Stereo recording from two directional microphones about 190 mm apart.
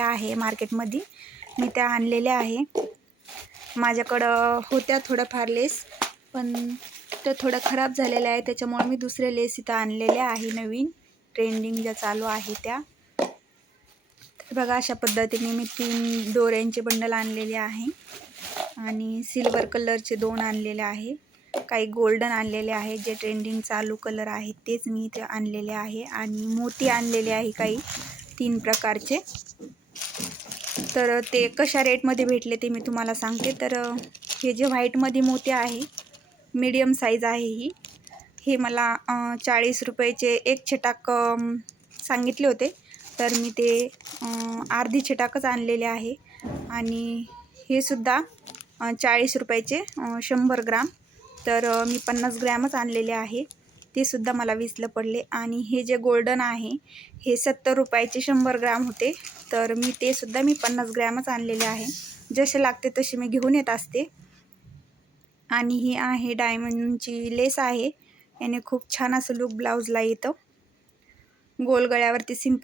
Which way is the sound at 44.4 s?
10° right (ahead or behind).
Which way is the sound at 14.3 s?
5° right (ahead or behind).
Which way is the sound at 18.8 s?
10° right (ahead or behind).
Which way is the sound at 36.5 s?
5° right (ahead or behind).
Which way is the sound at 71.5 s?
Centre (ahead or behind).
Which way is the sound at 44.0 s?
20° left (ahead or behind).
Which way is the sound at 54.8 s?
5° right (ahead or behind).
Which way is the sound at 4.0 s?
5° right (ahead or behind).